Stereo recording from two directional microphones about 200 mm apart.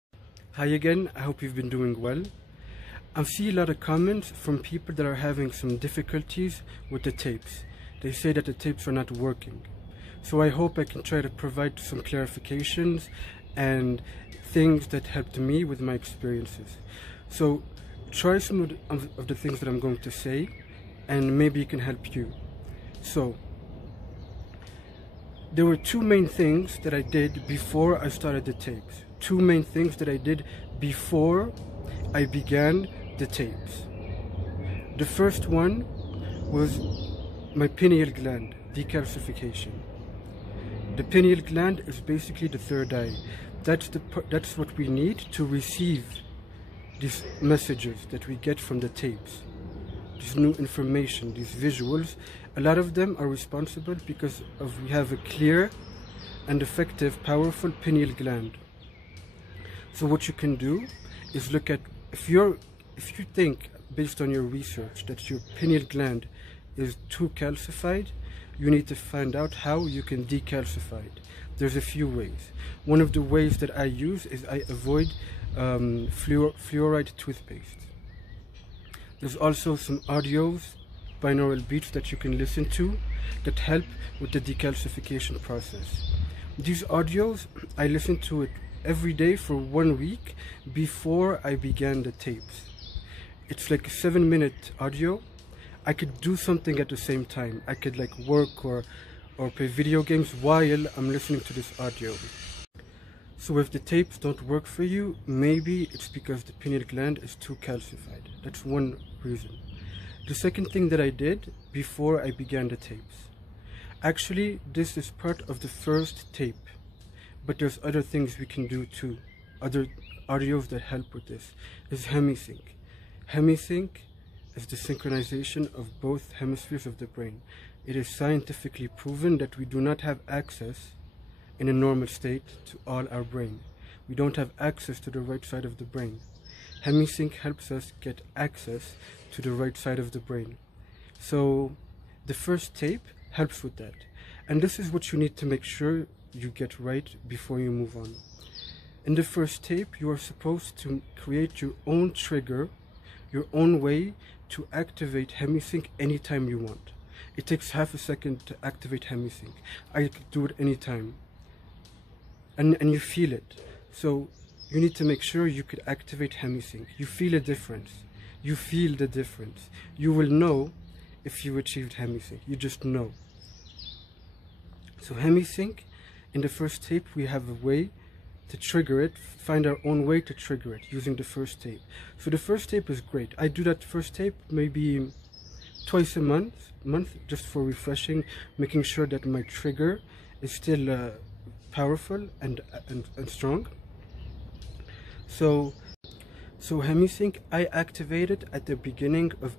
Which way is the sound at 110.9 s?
5° left (ahead or behind).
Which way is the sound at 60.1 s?
5° left (ahead or behind).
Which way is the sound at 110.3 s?
5° left (ahead or behind).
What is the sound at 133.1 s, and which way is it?
Speech, 10° left (ahead or behind).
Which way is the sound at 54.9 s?
Centre (ahead or behind).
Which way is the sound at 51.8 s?
15° left (ahead or behind).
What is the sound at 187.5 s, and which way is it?
Speech, 15° left (ahead or behind).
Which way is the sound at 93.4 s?
5° left (ahead or behind).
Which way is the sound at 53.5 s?
15° left (ahead or behind).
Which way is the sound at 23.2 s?
10° left (ahead or behind).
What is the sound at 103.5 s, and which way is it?
Speech, 5° left (ahead or behind).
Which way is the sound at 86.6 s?
5° left (ahead or behind).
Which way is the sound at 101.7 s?
15° left (ahead or behind).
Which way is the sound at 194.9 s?
Centre (ahead or behind).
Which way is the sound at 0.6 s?
5° left (ahead or behind).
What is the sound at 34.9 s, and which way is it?
Speech, 5° left (ahead or behind).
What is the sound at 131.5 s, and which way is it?
Speech, 5° left (ahead or behind).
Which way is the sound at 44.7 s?
5° left (ahead or behind).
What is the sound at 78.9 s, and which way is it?
Speech, 5° left (ahead or behind).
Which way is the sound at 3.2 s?
5° left (ahead or behind).